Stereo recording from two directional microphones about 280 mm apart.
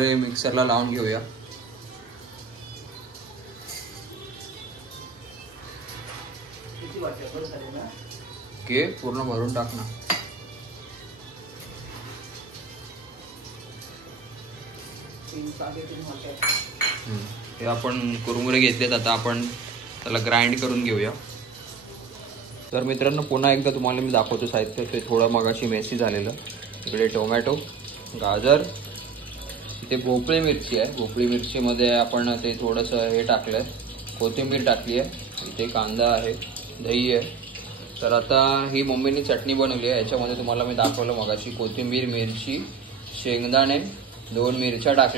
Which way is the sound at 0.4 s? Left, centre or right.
Centre.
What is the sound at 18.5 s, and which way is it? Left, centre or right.
A man's voice, centre.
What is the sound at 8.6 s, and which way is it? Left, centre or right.
Speech, centre.